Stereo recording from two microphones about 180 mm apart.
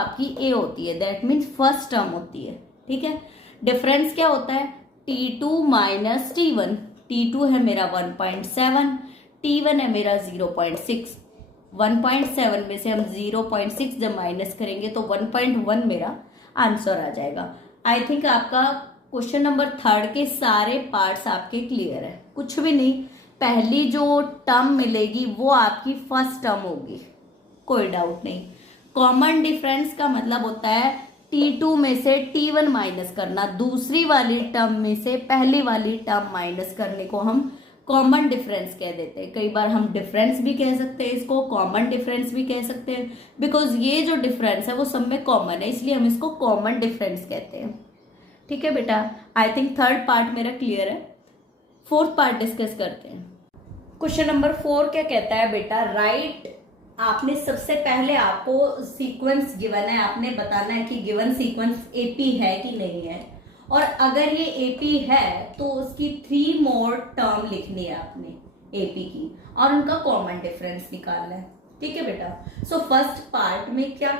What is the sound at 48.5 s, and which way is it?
A woman's voice, centre (ahead or behind).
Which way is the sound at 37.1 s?
20° left (ahead or behind).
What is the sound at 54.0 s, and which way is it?
A woman's voice, 5° right (ahead or behind).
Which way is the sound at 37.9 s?
30° left (ahead or behind).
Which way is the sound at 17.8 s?
40° left (ahead or behind).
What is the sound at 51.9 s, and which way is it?
A woman's voice, 30° left (ahead or behind).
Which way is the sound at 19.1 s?
35° left (ahead or behind).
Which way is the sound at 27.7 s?
35° left (ahead or behind).